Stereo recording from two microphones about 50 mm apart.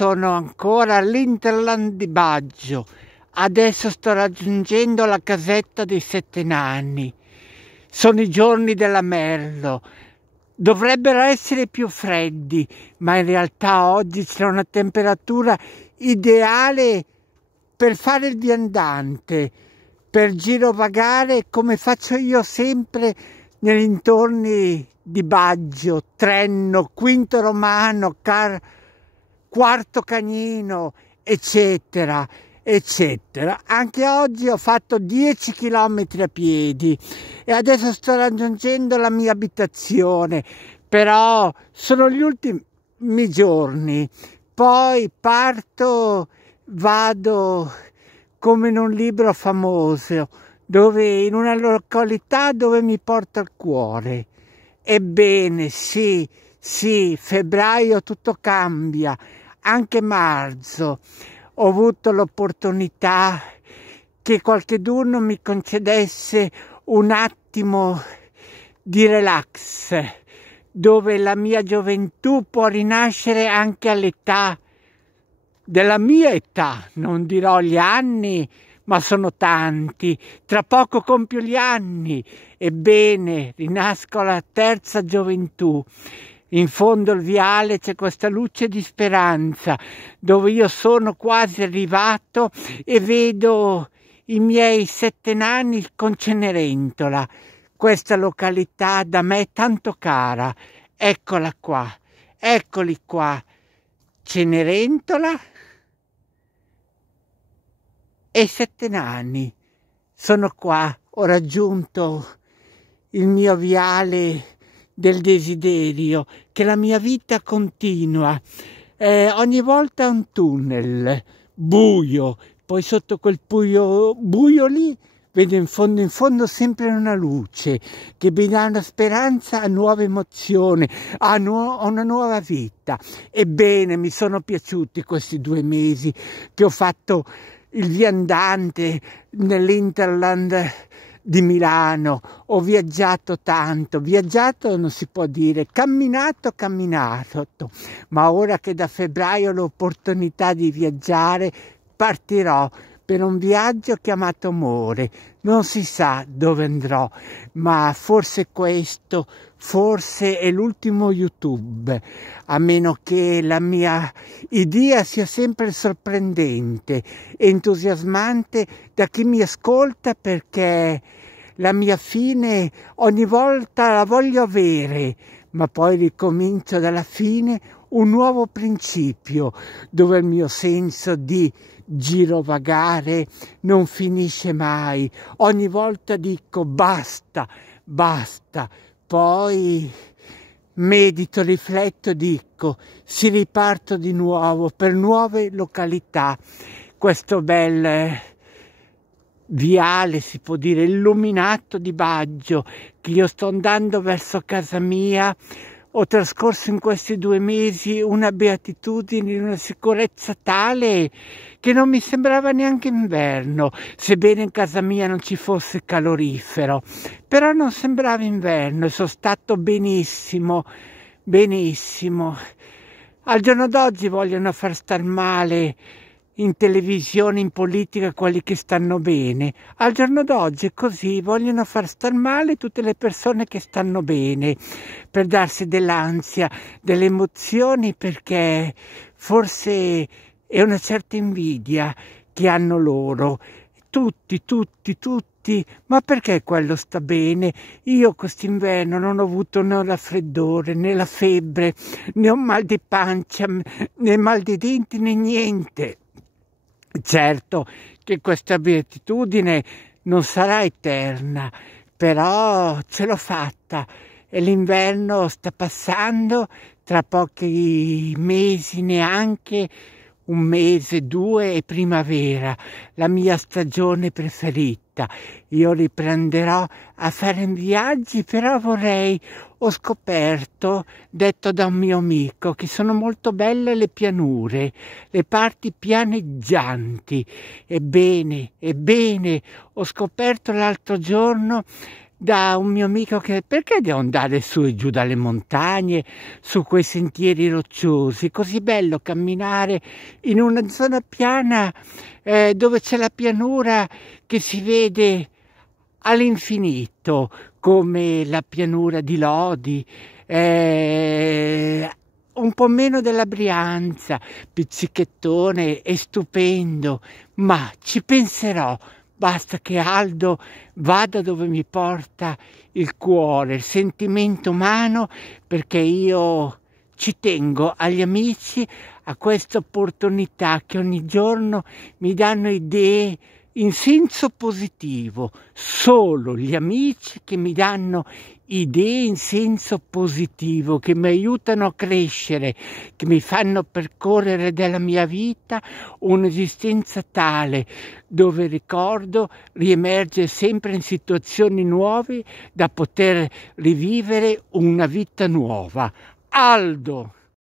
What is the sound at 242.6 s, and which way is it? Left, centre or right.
Speech, left.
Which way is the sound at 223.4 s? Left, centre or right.
Left.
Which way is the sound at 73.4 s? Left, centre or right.
Left.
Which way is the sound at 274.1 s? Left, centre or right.
Left.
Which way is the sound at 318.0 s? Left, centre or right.
Left.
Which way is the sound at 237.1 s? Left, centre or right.
Left.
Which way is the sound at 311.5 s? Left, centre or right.
Left.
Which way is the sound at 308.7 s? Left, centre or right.
Left.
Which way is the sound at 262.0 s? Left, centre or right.
Left.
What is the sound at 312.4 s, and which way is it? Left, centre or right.
Speech, left.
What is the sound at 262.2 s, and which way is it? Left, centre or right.
Speech, left.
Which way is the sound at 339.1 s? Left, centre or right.
Left.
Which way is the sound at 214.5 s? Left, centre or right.
Left.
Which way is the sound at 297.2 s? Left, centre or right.
Left.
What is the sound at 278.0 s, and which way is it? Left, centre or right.
Speech, left.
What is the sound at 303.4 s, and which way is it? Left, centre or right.
Speech, left.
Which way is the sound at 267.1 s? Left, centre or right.
Left.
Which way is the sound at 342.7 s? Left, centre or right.
Left.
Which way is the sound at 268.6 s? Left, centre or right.
Left.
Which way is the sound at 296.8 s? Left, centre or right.
Left.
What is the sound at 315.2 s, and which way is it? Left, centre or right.
Speech, centre.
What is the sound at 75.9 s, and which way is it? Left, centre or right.
Speech, left.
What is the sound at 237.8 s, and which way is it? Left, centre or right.
Speech, left.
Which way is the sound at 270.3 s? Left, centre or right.
Left.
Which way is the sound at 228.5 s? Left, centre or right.
Left.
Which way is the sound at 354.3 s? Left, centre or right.
Left.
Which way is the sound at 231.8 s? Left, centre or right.
Left.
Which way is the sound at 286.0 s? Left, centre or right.
Left.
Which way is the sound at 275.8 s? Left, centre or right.
Left.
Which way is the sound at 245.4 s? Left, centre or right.
Left.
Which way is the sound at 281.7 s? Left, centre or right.
Left.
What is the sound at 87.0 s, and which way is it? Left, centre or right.
Speech, left.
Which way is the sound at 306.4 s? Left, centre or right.
Left.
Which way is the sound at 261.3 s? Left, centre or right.
Left.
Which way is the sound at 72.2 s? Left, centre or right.
Left.